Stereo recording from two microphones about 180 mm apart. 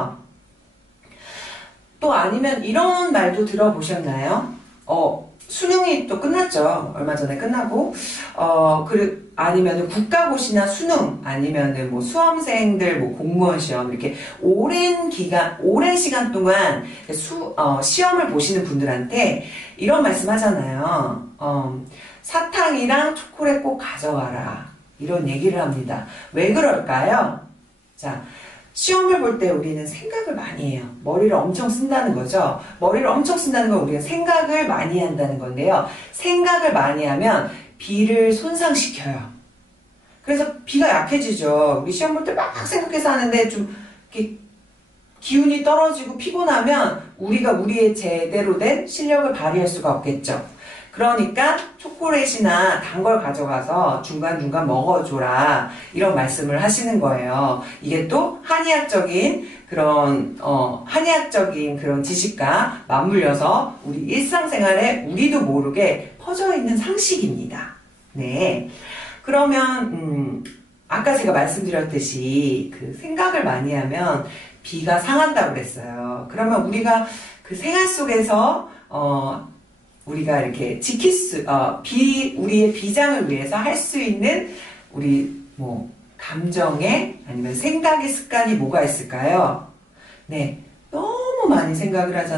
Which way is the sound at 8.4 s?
5° left (ahead or behind).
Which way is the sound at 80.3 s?
Centre (ahead or behind).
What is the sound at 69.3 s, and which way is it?
A woman's voice, 5° left (ahead or behind).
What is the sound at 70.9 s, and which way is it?
A woman's voice, 5° left (ahead or behind).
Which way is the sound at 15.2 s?
5° left (ahead or behind).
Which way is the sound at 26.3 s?
5° left (ahead or behind).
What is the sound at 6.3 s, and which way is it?
Speech, 5° right (ahead or behind).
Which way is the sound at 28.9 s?
Centre (ahead or behind).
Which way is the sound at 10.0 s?
Centre (ahead or behind).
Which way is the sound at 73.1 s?
5° left (ahead or behind).